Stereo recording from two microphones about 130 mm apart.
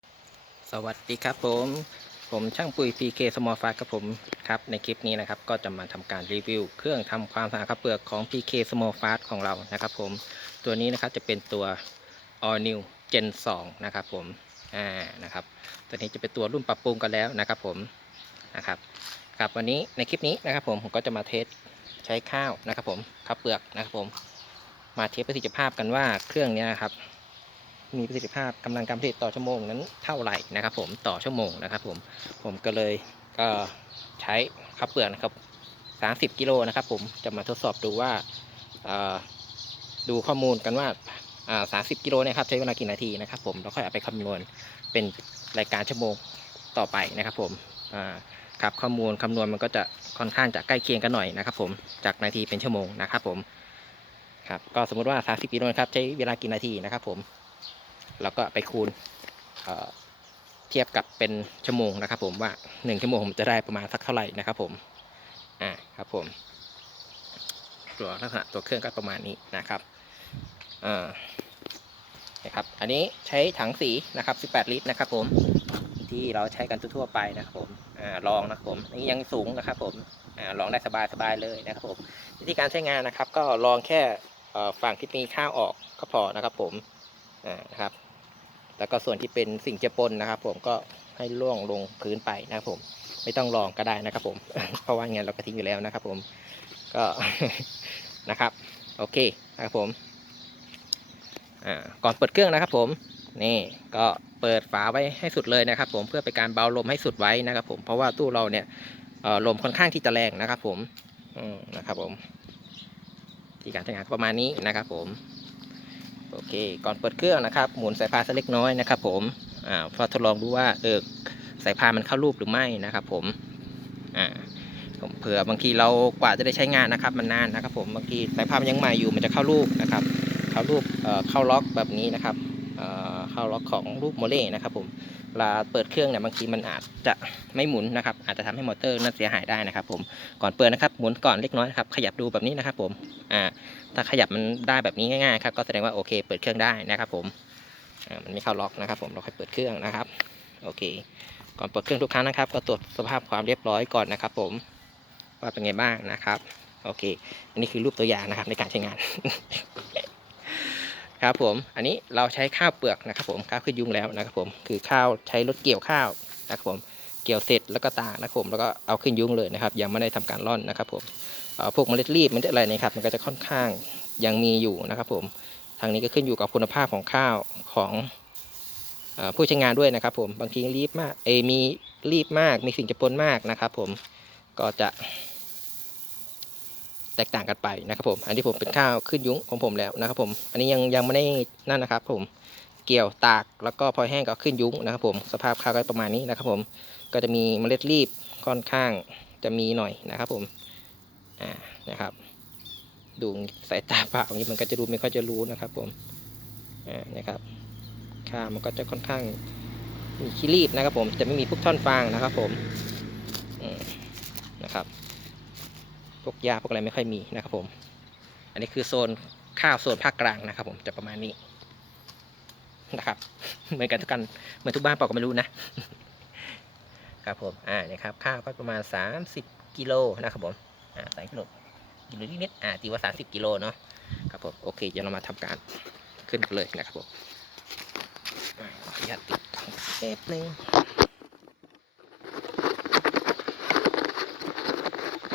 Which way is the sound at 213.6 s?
10° right (ahead or behind).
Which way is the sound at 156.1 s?
15° right (ahead or behind).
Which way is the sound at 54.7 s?
15° right (ahead or behind).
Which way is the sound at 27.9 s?
15° right (ahead or behind).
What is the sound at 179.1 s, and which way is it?
Speech, 5° right (ahead or behind).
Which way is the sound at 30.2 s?
10° right (ahead or behind).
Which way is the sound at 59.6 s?
25° right (ahead or behind).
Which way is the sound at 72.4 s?
10° right (ahead or behind).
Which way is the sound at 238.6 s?
15° right (ahead or behind).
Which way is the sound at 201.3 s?
5° right (ahead or behind).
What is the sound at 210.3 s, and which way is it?
Speech, 10° right (ahead or behind).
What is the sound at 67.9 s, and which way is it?
Speech, 10° right (ahead or behind).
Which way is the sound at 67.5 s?
15° right (ahead or behind).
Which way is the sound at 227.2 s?
10° right (ahead or behind).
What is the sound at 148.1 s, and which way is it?
Speech, 10° right (ahead or behind).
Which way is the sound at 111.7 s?
15° right (ahead or behind).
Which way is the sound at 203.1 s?
5° right (ahead or behind).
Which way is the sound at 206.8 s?
5° right (ahead or behind).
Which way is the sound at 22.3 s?
Centre (ahead or behind).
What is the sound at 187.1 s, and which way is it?
Speech, 15° right (ahead or behind).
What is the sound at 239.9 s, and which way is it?
Speech, centre (ahead or behind).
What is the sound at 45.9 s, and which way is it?
Speech, 5° right (ahead or behind).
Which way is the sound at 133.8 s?
10° right (ahead or behind).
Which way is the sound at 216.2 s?
10° right (ahead or behind).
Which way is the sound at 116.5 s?
15° right (ahead or behind).